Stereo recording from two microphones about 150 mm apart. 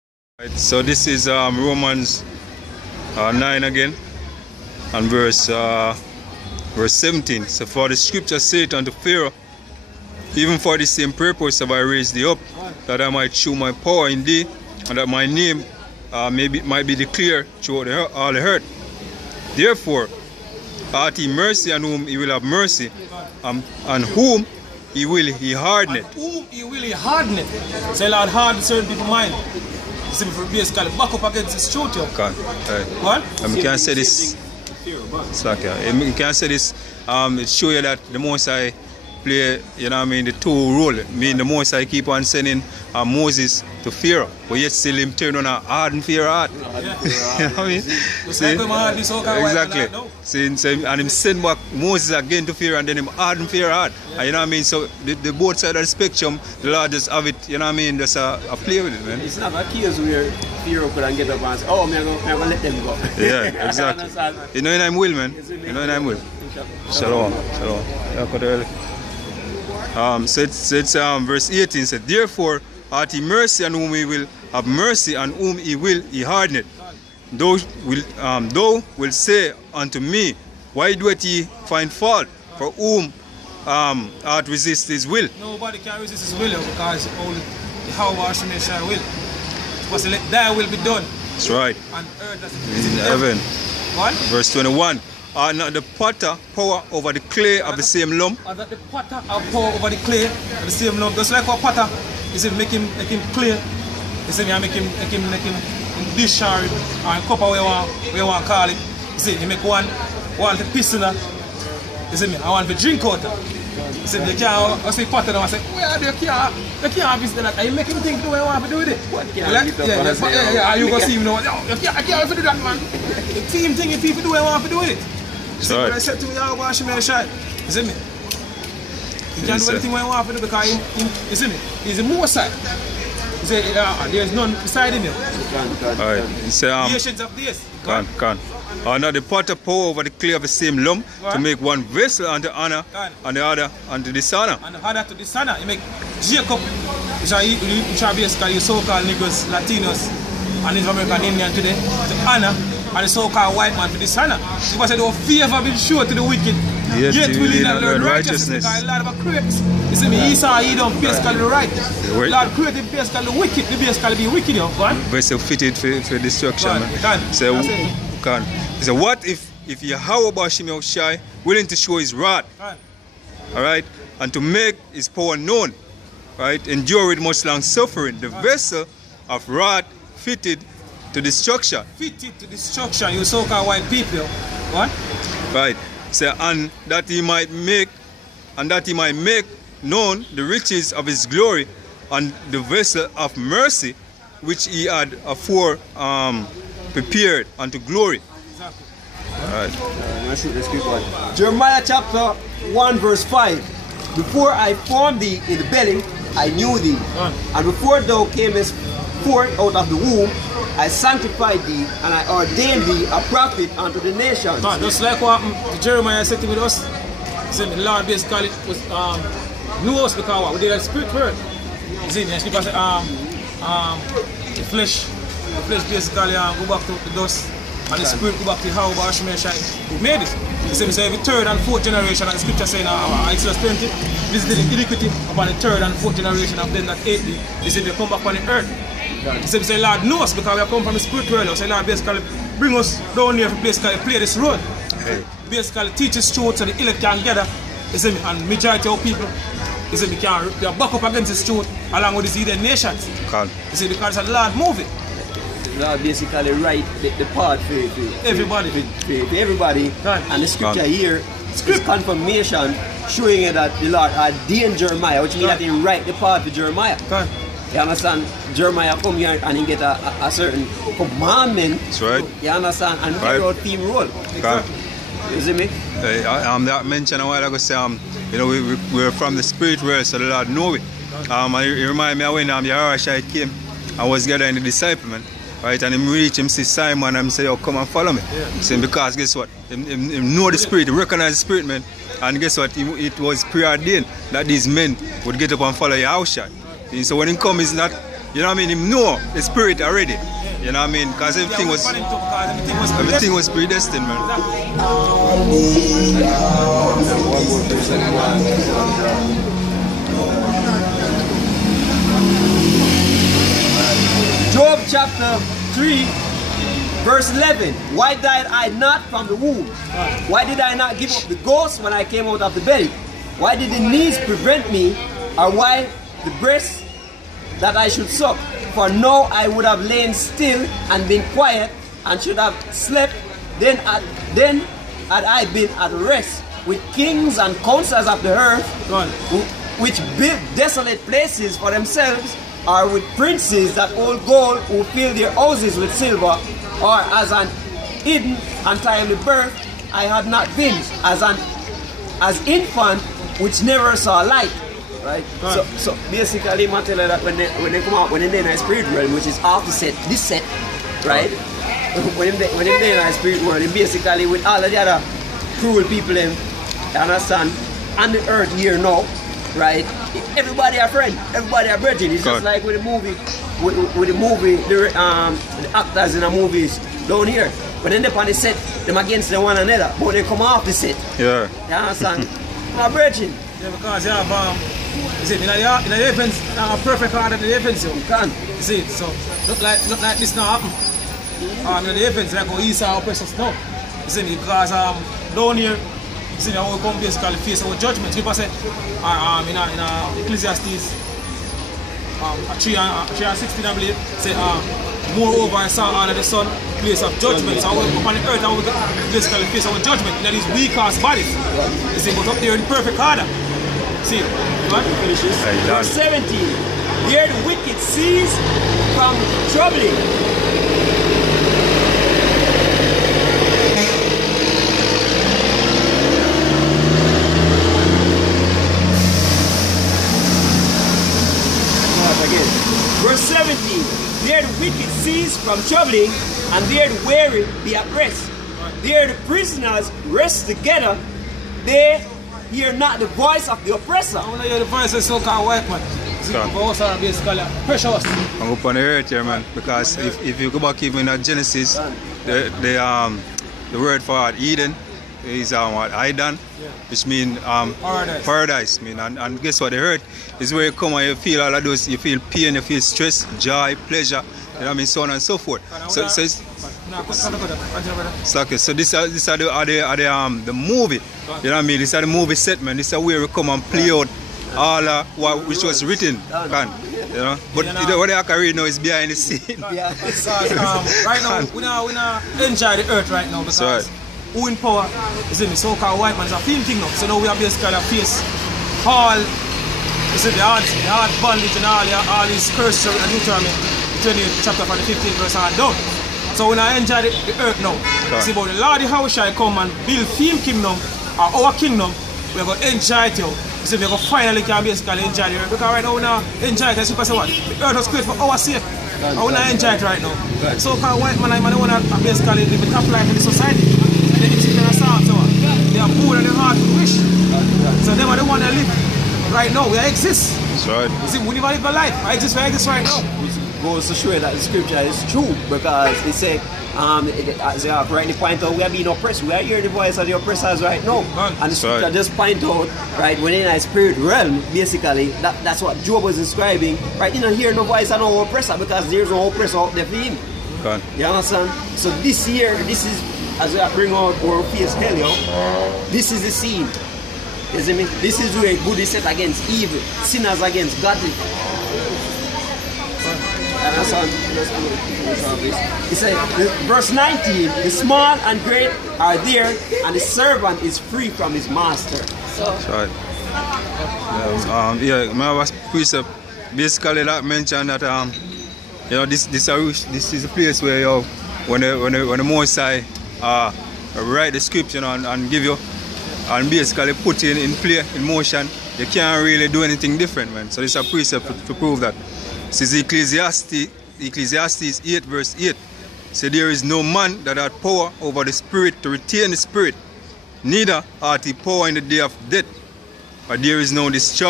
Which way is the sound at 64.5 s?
Centre (ahead or behind).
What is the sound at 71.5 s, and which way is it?
A man's voice, centre (ahead or behind).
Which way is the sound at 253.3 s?
5° left (ahead or behind).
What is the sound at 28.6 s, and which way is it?
A child's voice, 30° right (ahead or behind).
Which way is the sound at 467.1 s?
10° right (ahead or behind).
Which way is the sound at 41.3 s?
15° right (ahead or behind).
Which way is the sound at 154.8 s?
20° right (ahead or behind).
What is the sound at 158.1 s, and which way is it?
Speech, centre (ahead or behind).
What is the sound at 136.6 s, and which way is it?
A man's voice, centre (ahead or behind).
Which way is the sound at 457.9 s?
15° right (ahead or behind).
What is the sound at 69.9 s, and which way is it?
A man's voice, 5° left (ahead or behind).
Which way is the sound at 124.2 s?
Centre (ahead or behind).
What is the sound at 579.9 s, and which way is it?
A man's voice, 10° left (ahead or behind).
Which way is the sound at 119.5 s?
25° right (ahead or behind).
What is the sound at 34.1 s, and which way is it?
A child's voice, 20° right (ahead or behind).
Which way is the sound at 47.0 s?
Centre (ahead or behind).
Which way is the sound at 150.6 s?
10° left (ahead or behind).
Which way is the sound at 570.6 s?
15° right (ahead or behind).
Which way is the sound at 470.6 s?
20° right (ahead or behind).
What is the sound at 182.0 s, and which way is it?
A man's voice, 25° right (ahead or behind).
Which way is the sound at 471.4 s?
5° right (ahead or behind).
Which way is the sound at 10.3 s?
Centre (ahead or behind).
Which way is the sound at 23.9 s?
5° right (ahead or behind).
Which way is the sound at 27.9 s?
10° right (ahead or behind).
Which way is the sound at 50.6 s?
Centre (ahead or behind).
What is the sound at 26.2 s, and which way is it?
A child's voice, 30° right (ahead or behind).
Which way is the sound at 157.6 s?
10° left (ahead or behind).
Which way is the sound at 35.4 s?
10° left (ahead or behind).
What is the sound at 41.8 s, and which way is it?
Speech, 5° right (ahead or behind).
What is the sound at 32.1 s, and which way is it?
Speech, 5° right (ahead or behind).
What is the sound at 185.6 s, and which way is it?
A man's voice, centre (ahead or behind).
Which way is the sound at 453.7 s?
25° left (ahead or behind).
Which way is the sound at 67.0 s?
15° right (ahead or behind).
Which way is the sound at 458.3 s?
5° left (ahead or behind).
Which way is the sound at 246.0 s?
20° right (ahead or behind).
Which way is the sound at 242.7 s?
20° right (ahead or behind).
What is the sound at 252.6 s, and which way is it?
Speech, 20° right (ahead or behind).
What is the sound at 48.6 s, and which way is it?
Speech, 20° right (ahead or behind).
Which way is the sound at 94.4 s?
Centre (ahead or behind).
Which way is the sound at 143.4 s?
Centre (ahead or behind).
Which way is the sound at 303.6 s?
5° left (ahead or behind).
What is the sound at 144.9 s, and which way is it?
Speech, 10° left (ahead or behind).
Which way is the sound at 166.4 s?
Centre (ahead or behind).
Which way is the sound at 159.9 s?
30° right (ahead or behind).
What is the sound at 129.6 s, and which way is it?
A man's voice, centre (ahead or behind).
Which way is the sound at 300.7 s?
Centre (ahead or behind).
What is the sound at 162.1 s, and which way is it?
Speech, centre (ahead or behind).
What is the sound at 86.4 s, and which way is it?
A man's voice, centre (ahead or behind).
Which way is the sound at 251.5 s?
5° left (ahead or behind).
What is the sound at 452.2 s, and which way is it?
A man's voice, 10° left (ahead or behind).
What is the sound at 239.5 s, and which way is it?
A man's voice, centre (ahead or behind).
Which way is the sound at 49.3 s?
10° left (ahead or behind).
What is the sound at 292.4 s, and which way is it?
Speech, 15° right (ahead or behind).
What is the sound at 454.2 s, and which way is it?
A man's voice, 15° left (ahead or behind).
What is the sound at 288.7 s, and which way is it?
A man's voice, centre (ahead or behind).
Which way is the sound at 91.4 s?
Centre (ahead or behind).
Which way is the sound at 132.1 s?
5° right (ahead or behind).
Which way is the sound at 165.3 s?
5° right (ahead or behind).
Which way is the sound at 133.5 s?
10° left (ahead or behind).